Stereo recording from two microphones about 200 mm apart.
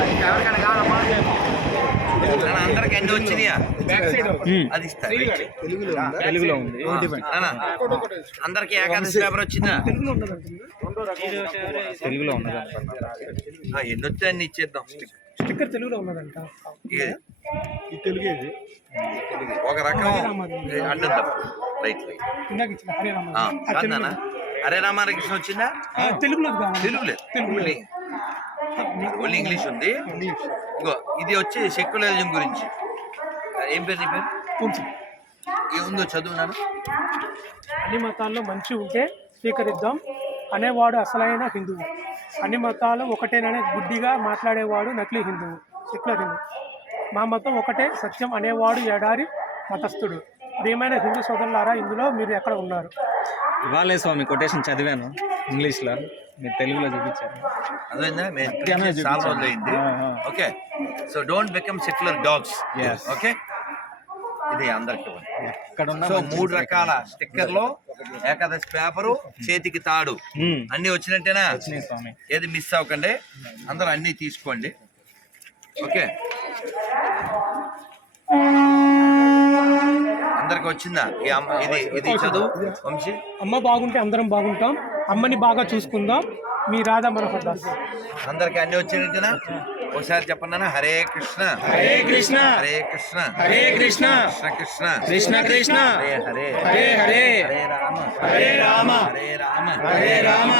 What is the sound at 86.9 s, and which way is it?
A man's voice, centre (ahead or behind).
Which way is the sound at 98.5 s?
45° left (ahead or behind).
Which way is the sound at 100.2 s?
50° left (ahead or behind).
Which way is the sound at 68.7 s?
10° right (ahead or behind).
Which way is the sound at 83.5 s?
30° left (ahead or behind).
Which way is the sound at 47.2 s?
10° left (ahead or behind).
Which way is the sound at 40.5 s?
10° left (ahead or behind).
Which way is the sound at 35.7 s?
15° right (ahead or behind).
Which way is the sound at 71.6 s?
45° left (ahead or behind).